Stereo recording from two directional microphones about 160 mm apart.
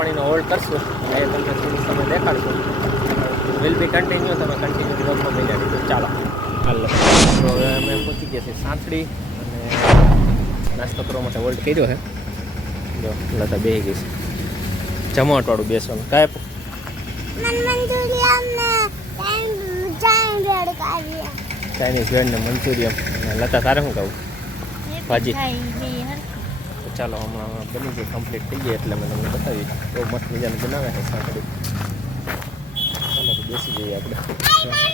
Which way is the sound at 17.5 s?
15° right (ahead or behind).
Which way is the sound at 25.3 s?
10° right (ahead or behind).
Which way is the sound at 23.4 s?
10° left (ahead or behind).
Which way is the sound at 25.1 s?
10° left (ahead or behind).